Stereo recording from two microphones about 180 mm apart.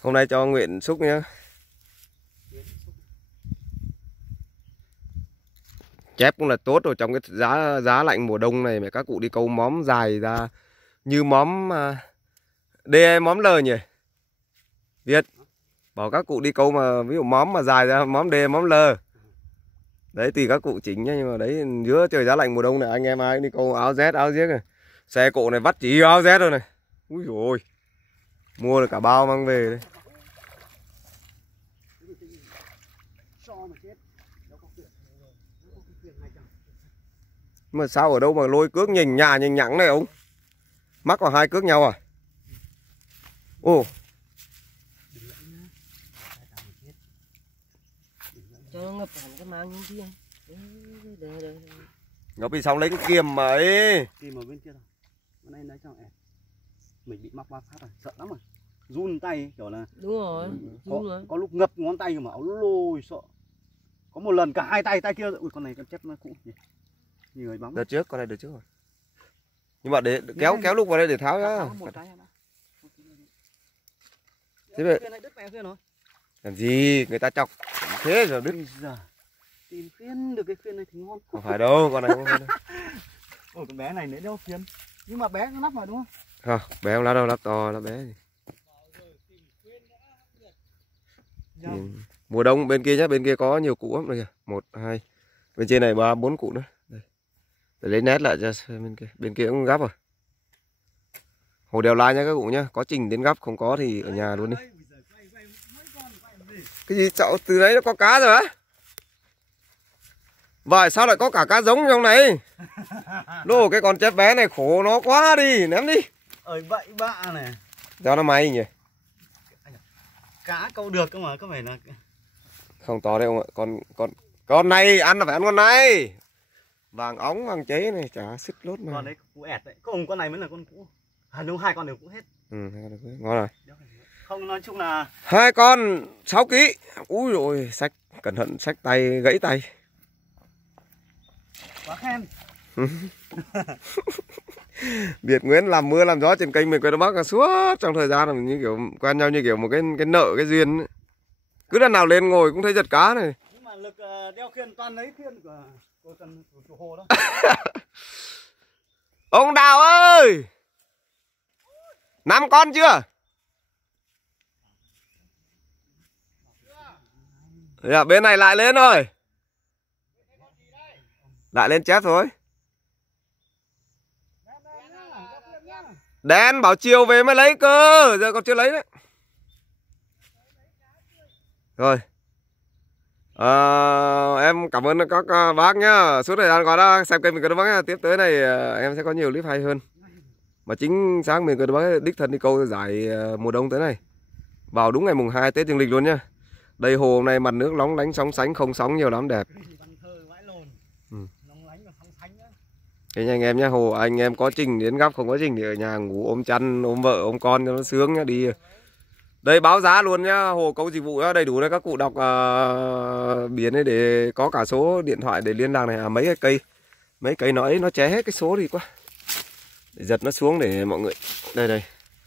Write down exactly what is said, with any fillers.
Hôm nay cho Nguyện xúc nhá. Chép cũng là tốt rồi, trong cái giá giá lạnh mùa đông này mà các cụ đi câu móm dài ra như móm đê móm lờ nhỉ Việt, bảo các cụ đi câu mà ví dụ móm mà dài ra móm đê móm lờ đấy, tùy các cụ chỉnh nhá. Nhưng mà đấy giữa trời giá lạnh mùa đông này anh em ai đi câu áo Z áo giếc này, xe cộ này vắt chỉ áo Z rồi này. Úi dồi ôi, mua được cả bao mang về đây. Mà sao ở đâu mà lôi cước nhỉnh nhả nhỉnh nhẵng này ông? Mắc vào hai cước nhau à? Ồ. Cho nó ngập hẳn cái mang những kia. Ngập đi xong lấy cái kiềm mà ấy. Kiềm ở bên kia rồi. Bên này lấy cho em. Mình bị mắc ba phát rồi, sợ lắm rồi. Run tay kiểu là. Đúng rồi. Có, rồi. Có lúc ngập ngón tay mà áo lôi sợ. Có một lần cả hai tay tay kia. Ui con này con chép nó cũ nhỉ. Người bóng. Đợt trước, con này đợt trước rồi. Nhưng mà để kéo kéo lúc vào đây để tháo nhá. Thế vậy. Làm gì, người ta chọc thế rồi đứt. Tìm phiên được cái phiên này thì ngon. Không phải đâu, con này không phải đâu. Ôi con bé này lấy đâu phiên. Nhưng mà bé nó lắp vào đúng không? Không, bé không lắp đâu, lắp to, lắp bé gì. Ừ. Mùa đông bên kia nhá, bên kia có nhiều cụ lắm đây kìa. Một, hai. Bên trên này ba, bốn cụ nữa. Đây. Để lấy nét lại cho bên kia. Bên kia cũng gắp rồi. Hồ đèo lai nha các cụ nhá. Có trình đến gắp, không có thì ở nhà luôn đi. Cái gì chậu từ đấy nó có cá rồi á? Vậy sao lại có cả cá giống trong này? Lô cái con chép bé này khổ nó quá đi, ném đi. Ơi bậy bạ này. Cho nó may nhỉ. Cá câu được cơ mà, có phải là không to đấy không ạ? Con con con này ăn là phải ăn con này. Vàng óng vàng chế này chả xích lốt mà. Con đấy cũ ẹt đấy. Không, con này mới là con cũ. À đúng, hai con đều cũ hết. Ừ, hai con đều cũ. Ngon rồi. Không, nói chung là hai con sáu ký. Úi rồi, xách cẩn thận xách tay gãy tay. Quá khen. Việt Nguyễn làm mưa làm gió trên kênh mình quay Đông Bắc suốt trong thời gian là như kiểu quen nhau như kiểu một cái cái nợ cái duyên ấy. Cứ lần nào lên ngồi cũng thấy giật cá này. Nhưng mà lực uh, đeo khiên toàn lấy khiên của của chủ hồ đó. Ông Đào ơi, năm con chưa? À, bên này lại lên rồi. Lại lên chép rồi. Đen bảo chiều về mới lấy cơ, giờ còn chưa lấy đấy. Rồi à, em cảm ơn các bác nhá. Suốt thời gian có đã xem kênh mình Đông Bắc. Tiếp tới này em sẽ có nhiều clip hay hơn. Mà chính sáng mình Đông Bắc đích thân đi câu giải mùa đông tới này. Vào đúng ngày mùng hai Tết Dương lịch luôn nhá. Đây hồ hôm nay mặt nước lóng lánh sóng sánh, không sóng nhiều lắm, đẹp. Ừ. Thế nha anh em nhá, hồ anh em có trình đến gắp, không có trình thì ở nhà ngủ ôm chăn, ôm vợ, ôm con cho nó sướng nhá. Đi đây báo giá luôn nhá, hồ câu dịch vụ đầy đủ đấy, các cụ đọc uh, biển ấy để có cả số điện thoại để liên lạc này. À, mấy cái cây mấy cây nó ấy nó ché hết cái số đi quá, để giật nó xuống để mọi người đây đây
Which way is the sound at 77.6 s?
10° left (ahead or behind).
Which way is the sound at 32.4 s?
10° right (ahead or behind).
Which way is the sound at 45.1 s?
Centre (ahead or behind).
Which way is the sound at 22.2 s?
10° left (ahead or behind).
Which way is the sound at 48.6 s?
30° right (ahead or behind).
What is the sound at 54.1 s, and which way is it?
Speech, 15° left (ahead or behind).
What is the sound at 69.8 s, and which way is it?
Speech, centre (ahead or behind).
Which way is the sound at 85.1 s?
25° right (ahead or behind).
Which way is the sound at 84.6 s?
Centre (ahead or behind).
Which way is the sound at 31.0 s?
20° right (ahead or behind).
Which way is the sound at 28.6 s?
10° left (ahead or behind).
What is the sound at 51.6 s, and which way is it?
Speech, 5° right (ahead or behind).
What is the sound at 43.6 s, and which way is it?
Speech, 10° left (ahead or behind).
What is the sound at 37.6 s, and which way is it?
Speech, 15° left (ahead or behind).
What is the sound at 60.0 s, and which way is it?
Speech, 30° right (ahead or behind).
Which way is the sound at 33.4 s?
25° right (ahead or behind).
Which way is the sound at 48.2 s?
10° right (ahead or behind).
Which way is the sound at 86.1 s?
10° right (ahead or behind).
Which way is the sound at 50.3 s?
5° right (ahead or behind).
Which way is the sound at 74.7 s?
5° left (ahead or behind).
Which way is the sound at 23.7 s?
Centre (ahead or behind).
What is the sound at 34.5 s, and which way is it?
Boat, 20° right (ahead or behind).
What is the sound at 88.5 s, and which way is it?
Horse, 50° right (ahead or behind).